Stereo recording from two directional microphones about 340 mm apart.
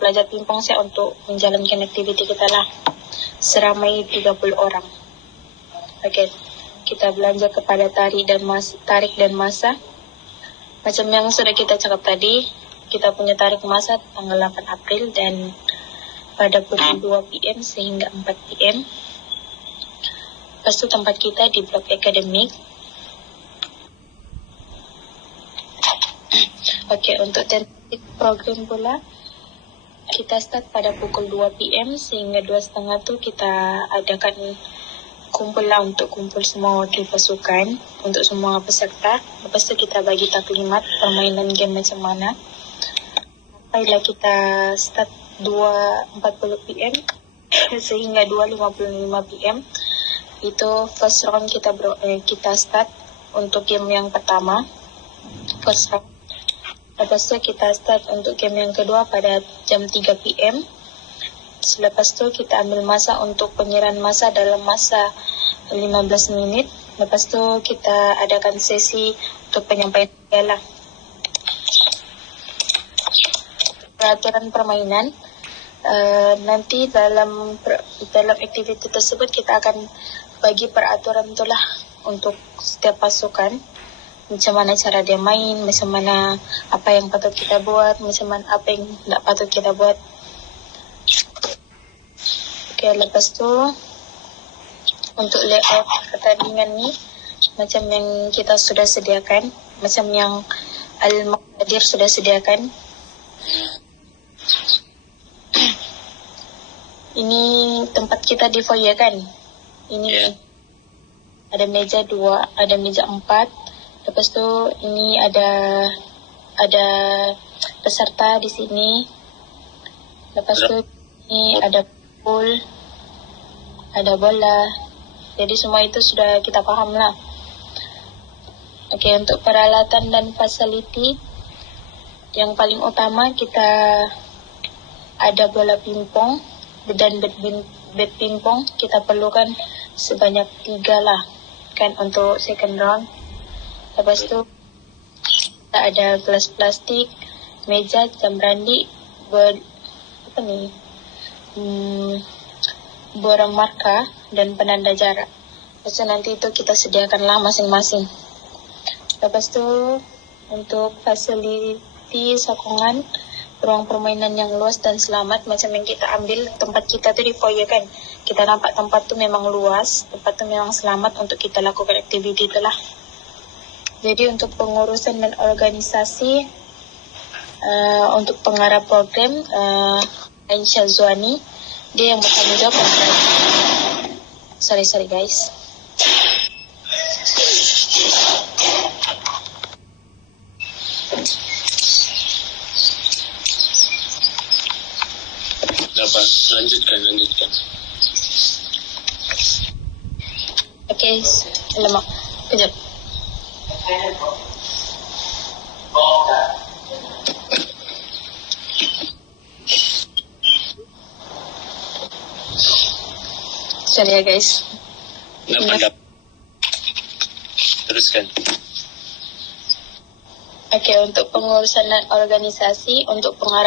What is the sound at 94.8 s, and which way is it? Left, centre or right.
Speech, left.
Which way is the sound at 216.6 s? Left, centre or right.
Left.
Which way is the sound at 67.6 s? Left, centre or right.
Left.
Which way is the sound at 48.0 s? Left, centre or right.
Left.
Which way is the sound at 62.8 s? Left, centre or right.
Left.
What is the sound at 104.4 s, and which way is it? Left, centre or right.
Bird, left.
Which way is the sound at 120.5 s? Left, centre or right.
Left.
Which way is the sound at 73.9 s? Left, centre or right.
Left.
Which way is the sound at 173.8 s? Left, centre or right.
Left.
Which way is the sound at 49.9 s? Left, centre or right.
Left.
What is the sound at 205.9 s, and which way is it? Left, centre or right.
A woman's voice, left.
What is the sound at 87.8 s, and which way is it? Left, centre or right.
A woman's voice, left.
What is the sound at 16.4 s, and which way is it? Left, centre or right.
A woman's voice, centre.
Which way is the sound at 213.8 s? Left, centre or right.
Left.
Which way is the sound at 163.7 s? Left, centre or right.
Centre.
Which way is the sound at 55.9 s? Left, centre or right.
Left.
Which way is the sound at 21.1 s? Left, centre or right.
Centre.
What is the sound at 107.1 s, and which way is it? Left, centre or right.
A woman's voice, left.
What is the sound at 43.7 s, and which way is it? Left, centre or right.
A woman's voice, left.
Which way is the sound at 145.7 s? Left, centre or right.
Left.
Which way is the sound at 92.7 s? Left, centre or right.
Left.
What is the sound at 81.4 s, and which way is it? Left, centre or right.
A woman's voice, left.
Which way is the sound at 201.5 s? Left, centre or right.
Left.